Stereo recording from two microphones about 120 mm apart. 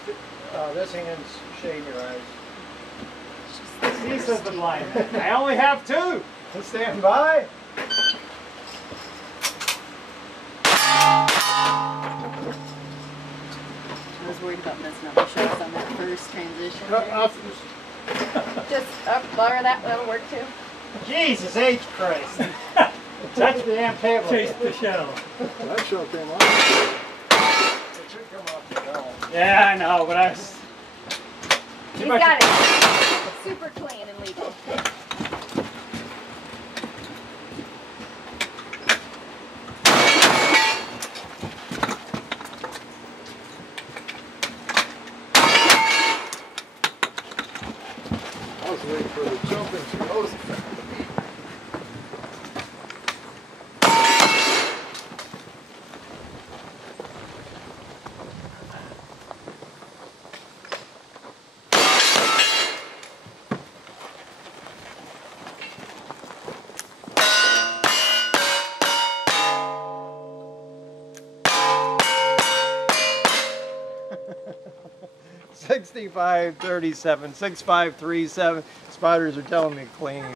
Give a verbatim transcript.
Uh, this hand's shading your eyes. See, says the blind man. I only have two. Stand by. I was worried about messing up the shots on that first transition. Uh, uh, just up, lower that, that'll work too. Jesus H. Christ. Touch the damn table. Chase the shell. That shell came off. It should come off the bell. Yeah, I know, but I was... You got it. Super clean and legal. I was waiting for the jumping to close. sixty-five thirty-seven, six five three seven. Spiders are telling me clean.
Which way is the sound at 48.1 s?
5° left (ahead or behind).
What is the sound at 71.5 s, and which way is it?
Clang, centre (ahead or behind).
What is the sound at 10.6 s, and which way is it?
Clang, centre (ahead or behind).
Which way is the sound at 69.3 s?
5° left (ahead or behind).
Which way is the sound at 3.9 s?
Centre (ahead or behind).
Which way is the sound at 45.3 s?
Centre (ahead or behind).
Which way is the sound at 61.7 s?
5° left (ahead or behind).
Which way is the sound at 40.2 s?
Centre (ahead or behind).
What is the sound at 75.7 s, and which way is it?
Speech, centre (ahead or behind).